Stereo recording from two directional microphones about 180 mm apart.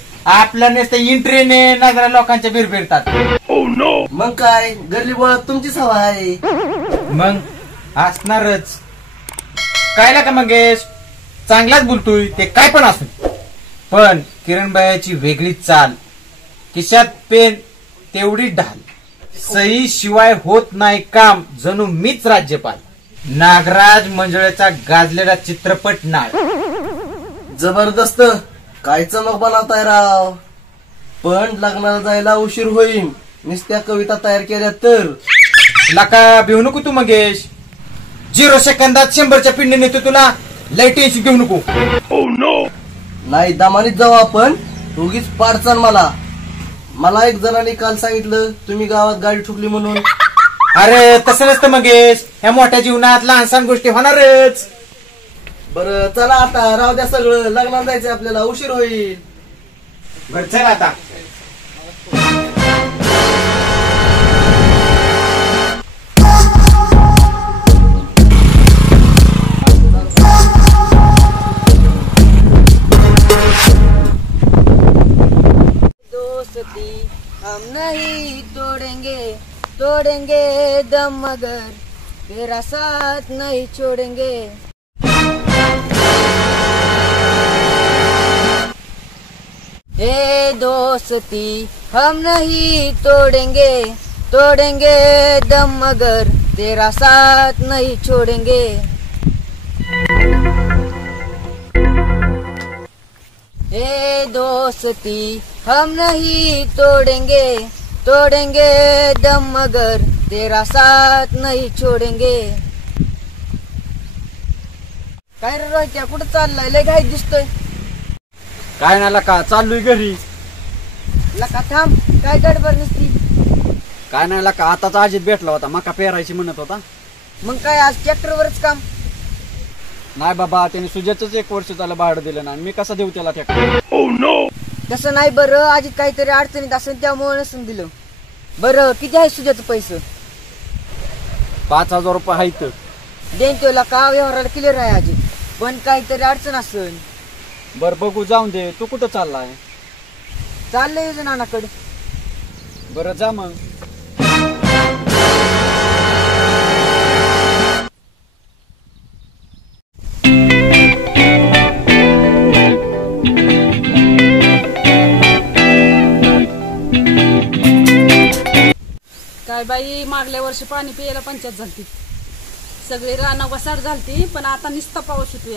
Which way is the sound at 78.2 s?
30° left (ahead or behind).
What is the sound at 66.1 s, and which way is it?
Music, centre (ahead or behind).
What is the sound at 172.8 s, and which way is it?
Speech, 30° left (ahead or behind).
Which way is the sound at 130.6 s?
40° left (ahead or behind).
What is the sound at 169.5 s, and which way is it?
Speech, 30° left (ahead or behind).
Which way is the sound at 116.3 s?
30° left (ahead or behind).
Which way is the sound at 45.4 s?
10° left (ahead or behind).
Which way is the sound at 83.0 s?
30° left (ahead or behind).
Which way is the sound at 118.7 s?
25° left (ahead or behind).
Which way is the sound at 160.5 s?
Centre (ahead or behind).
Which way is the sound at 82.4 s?
30° left (ahead or behind).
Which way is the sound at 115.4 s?
30° left (ahead or behind).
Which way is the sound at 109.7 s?
30° left (ahead or behind).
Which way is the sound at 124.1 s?
40° left (ahead or behind).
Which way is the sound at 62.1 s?
Centre (ahead or behind).